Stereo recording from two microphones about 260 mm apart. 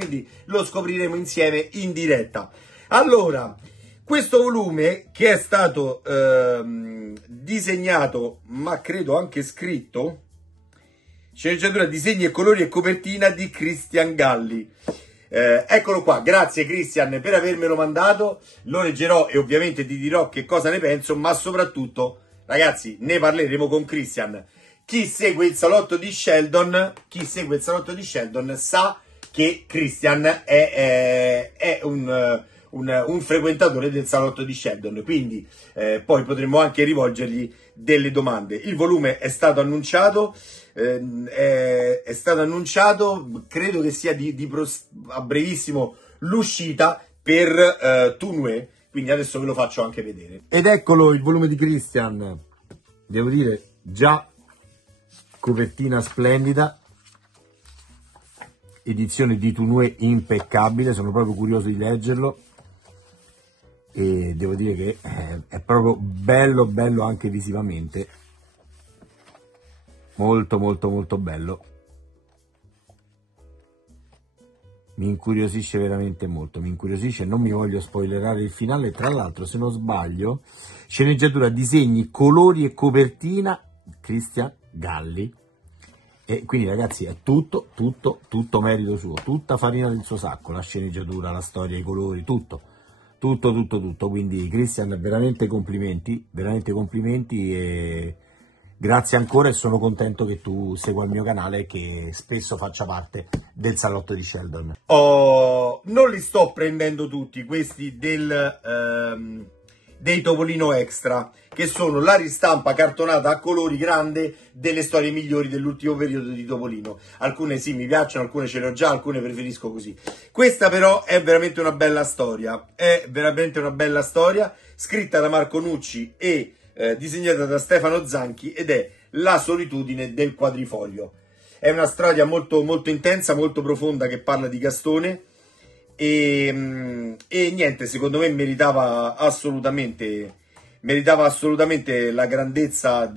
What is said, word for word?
quindi lo scopriremo insieme in diretta. Allora, questo volume che è stato ehm, disegnato, ma credo anche scritto, sceneggiatura, disegni e colori e copertina di Cristian Galli. Eh, eccolo qua, grazie Cristian per avermelo mandato, lo leggerò e ovviamente ti dirò che cosa ne penso, ma soprattutto, ragazzi, ne parleremo con Cristian. Chi segue il salotto di Sheldon, chi segue il salotto di Sheldon sa che Cristian è, è, è un... Un, un frequentatore del salotto di Sheldon, quindi eh, poi potremo anche rivolgergli delle domande. Il volume è stato annunciato, eh, è, è stato annunciato, credo che sia di, di a brevissimo l'uscita per eh, Toonway, quindi adesso ve lo faccio anche vedere. Ed eccolo il volume di Cristian, devo dire già copertina splendida, edizione di Toonway impeccabile, sono proprio curioso di leggerlo. E devo dire che è proprio bello bello anche visivamente, molto molto molto bello, mi incuriosisce veramente molto, mi incuriosisce, non mi voglio spoilerare il finale. Tra l'altro, se non sbaglio, sceneggiatura, disegni, colori e copertina Cristian Galli, e quindi ragazzi è tutto tutto tutto merito suo, tutta farina del suo sacco, la sceneggiatura, la storia, i colori, tutto Tutto, tutto, tutto, quindi Cristian veramente complimenti, veramente complimenti e grazie ancora, e sono contento che tu segua il mio canale e che spesso faccia parte del salotto di Sheldon. Oh, non li sto prendendo tutti questi del, ehm, dei Topolino Extra, che sono la ristampa cartonata a colori grande delle storie migliori dell'ultimo periodo di Topolino. Alcune sì mi piacciono, alcune ce le ho già, alcune preferisco così. Questa però è veramente una bella storia, è veramente una bella storia, scritta da Marco Nucci e eh, disegnata da Stefano Zanchi, ed è La solitudine del quadrifoglio. È una storia molto, molto intensa, molto profonda, che parla di Gastone e, e niente, secondo me meritava assolutamente... meritava assolutamente la grandezza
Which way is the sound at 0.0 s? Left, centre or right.
Centre.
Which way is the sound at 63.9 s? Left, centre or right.
Centre.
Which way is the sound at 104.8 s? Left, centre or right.
Centre.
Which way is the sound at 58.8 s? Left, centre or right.
Centre.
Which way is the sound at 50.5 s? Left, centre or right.
Centre.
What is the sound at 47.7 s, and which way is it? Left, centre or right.
Speech, centre.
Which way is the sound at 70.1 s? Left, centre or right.
Centre.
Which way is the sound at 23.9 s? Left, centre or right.
Centre.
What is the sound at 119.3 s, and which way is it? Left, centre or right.
Speech, centre.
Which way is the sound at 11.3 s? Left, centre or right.
Centre.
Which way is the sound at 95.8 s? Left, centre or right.
Centre.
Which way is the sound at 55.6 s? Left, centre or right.
Centre.